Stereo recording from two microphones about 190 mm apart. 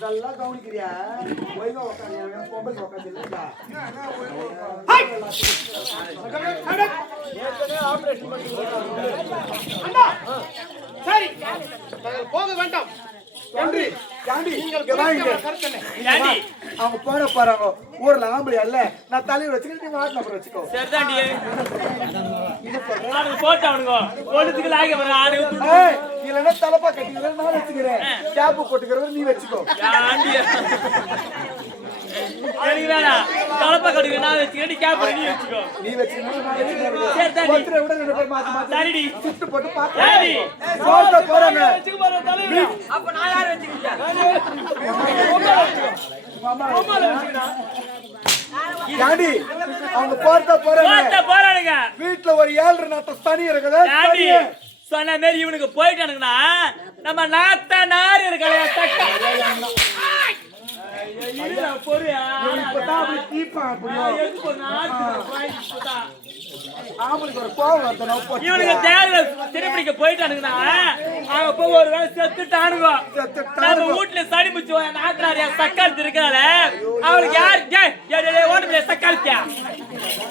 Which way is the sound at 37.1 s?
Centre (ahead or behind).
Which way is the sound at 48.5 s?
5° left (ahead or behind).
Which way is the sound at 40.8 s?
15° left (ahead or behind).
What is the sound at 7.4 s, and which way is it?
Speech, 10° left (ahead or behind).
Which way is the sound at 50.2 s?
10° left (ahead or behind).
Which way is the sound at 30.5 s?
55° left (ahead or behind).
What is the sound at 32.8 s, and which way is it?
Speech, centre (ahead or behind).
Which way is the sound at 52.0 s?
10° left (ahead or behind).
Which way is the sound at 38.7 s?
Centre (ahead or behind).